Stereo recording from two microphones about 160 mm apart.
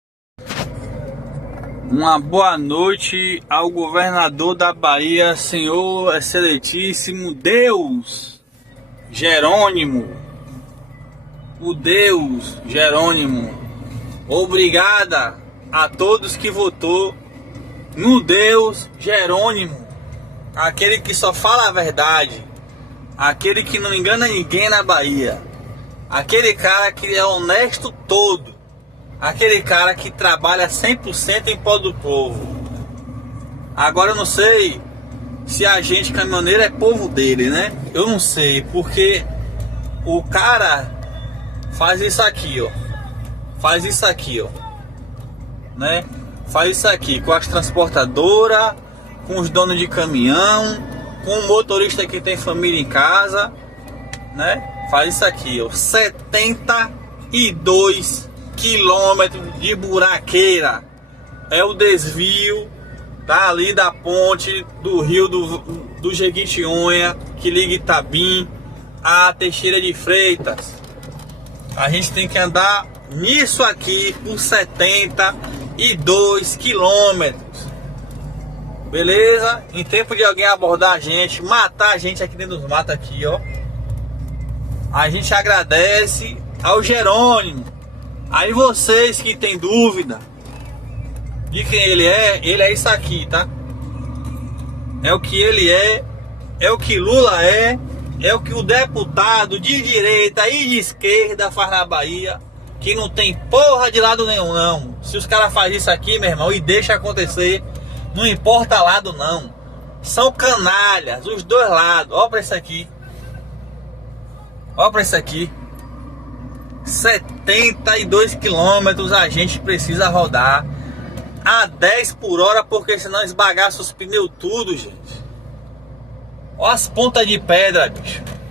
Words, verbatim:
Uma boa noite ao governador da Bahia, senhor excelentíssimo Deus Jerônimo, o Deus Jerônimo. Obrigada a todos que votou no Deus Jerônimo, aquele que só fala a verdade, aquele que não engana ninguém na Bahia, aquele cara que é honesto todo, aquele cara que trabalha cem por cento em prol do povo. Agora eu não sei se a gente caminhoneiro é povo dele, né? Eu não sei, porque o cara faz isso aqui, ó. Faz isso aqui, ó. Né? Faz isso aqui com as transportadoras, com os donos de caminhão, com o motorista que tem família em casa, né? Faz isso aqui, ó. setenta e dois quilômetros de buraqueira é o desvio dali da ponte do rio do, do Jequitinhonha, que liga Itabim a Teixeira de Freitas. A gente tem que andar nisso aqui por setenta e dois quilômetros. Beleza? Em tempo de alguém abordar a gente, matar a gente aqui dentro dos matos aqui, ó, a gente agradece ao Jerônimo. Aí vocês que tem dúvida de quem ele é, ele é isso aqui, tá? É o que ele é, é o que Lula é, é o que o deputado de direita e de esquerda faz na Bahia, que não tem porra de lado nenhum, não. Se os caras fazem isso aqui, meu irmão, e deixa acontecer, não importa lado, não. São canalhas, os dois lados. Olha pra isso aqui. Olha pra isso aqui. setenta e dois quilômetros a gente precisa rodar a dez por hora, porque senão esbagaça os pneus tudo, gente. Olha as pontas de pedra, bicho.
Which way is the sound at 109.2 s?
35° right (ahead or behind).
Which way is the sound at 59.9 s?
30° right (ahead or behind).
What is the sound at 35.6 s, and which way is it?
Speech, 20° right (ahead or behind).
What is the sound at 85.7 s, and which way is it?
Speech, 25° right (ahead or behind).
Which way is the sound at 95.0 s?
25° right (ahead or behind).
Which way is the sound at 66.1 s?
20° right (ahead or behind).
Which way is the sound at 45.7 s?
20° right (ahead or behind).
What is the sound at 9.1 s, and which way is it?
A man's voice, centre (ahead or behind).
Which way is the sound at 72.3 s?
20° right (ahead or behind).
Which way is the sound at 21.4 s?
20° right (ahead or behind).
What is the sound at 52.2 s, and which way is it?
Speech, 25° right (ahead or behind).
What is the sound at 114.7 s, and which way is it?
Speech, 20° right (ahead or behind).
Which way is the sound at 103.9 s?
30° right (ahead or behind).